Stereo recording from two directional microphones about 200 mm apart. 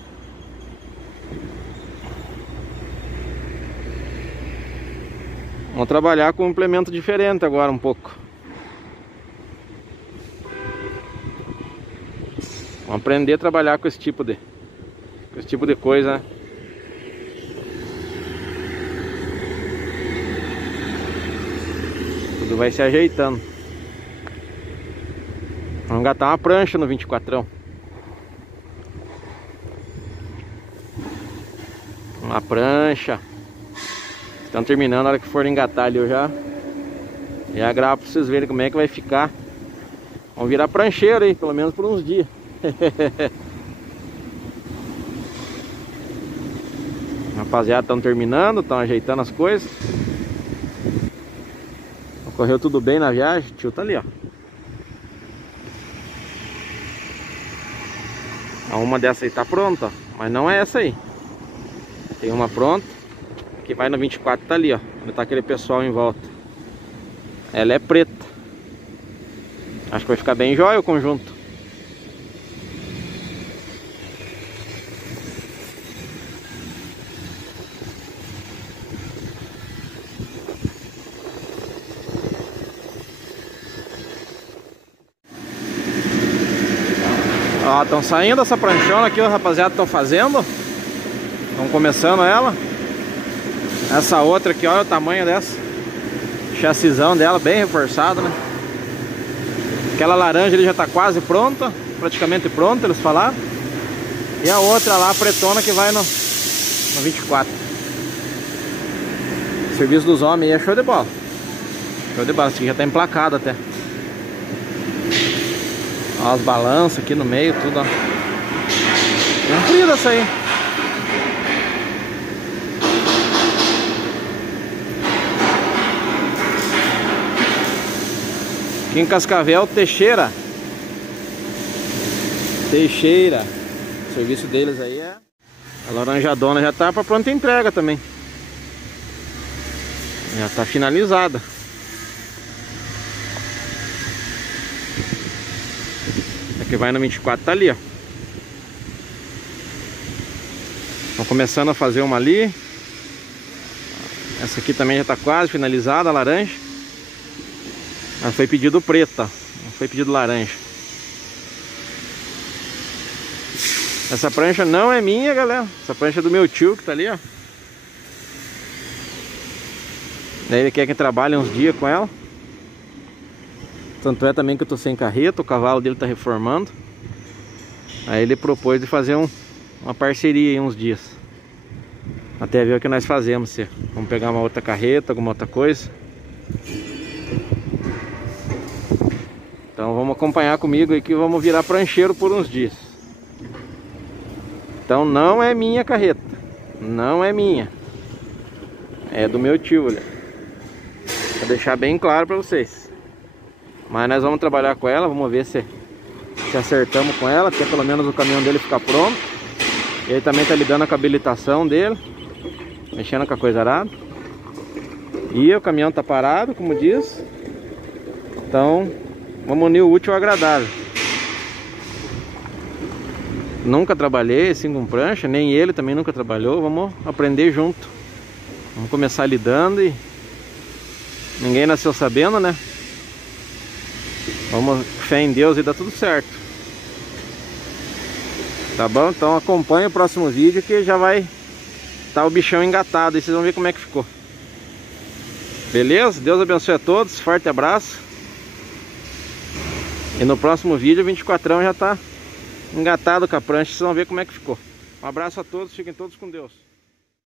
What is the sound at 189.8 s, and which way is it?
Speech, 5° left (ahead or behind).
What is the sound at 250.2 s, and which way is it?
Speech, centre (ahead or behind).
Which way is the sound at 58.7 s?
Centre (ahead or behind).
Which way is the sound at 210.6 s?
Centre (ahead or behind).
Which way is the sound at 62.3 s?
Centre (ahead or behind).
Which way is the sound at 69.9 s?
5° left (ahead or behind).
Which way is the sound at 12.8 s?
Centre (ahead or behind).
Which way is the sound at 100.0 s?
5° left (ahead or behind).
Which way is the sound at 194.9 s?
5° left (ahead or behind).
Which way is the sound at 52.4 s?
20° left (ahead or behind).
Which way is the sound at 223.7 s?
5° left (ahead or behind).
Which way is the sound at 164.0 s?
5° right (ahead or behind).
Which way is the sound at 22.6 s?
5° left (ahead or behind).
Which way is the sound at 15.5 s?
Centre (ahead or behind).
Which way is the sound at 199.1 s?
5° left (ahead or behind).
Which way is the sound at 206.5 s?
15° left (ahead or behind).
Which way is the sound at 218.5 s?
Centre (ahead or behind).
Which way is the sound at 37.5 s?
Centre (ahead or behind).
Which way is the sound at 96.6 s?
10° left (ahead or behind).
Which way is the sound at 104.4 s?
10° left (ahead or behind).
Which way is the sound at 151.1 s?
Centre (ahead or behind).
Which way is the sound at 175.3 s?
Centre (ahead or behind).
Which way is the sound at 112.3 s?
Centre (ahead or behind).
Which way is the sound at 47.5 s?
5° left (ahead or behind).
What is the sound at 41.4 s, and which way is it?
Speech, 15° right (ahead or behind).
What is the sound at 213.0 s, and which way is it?
Speech, centre (ahead or behind).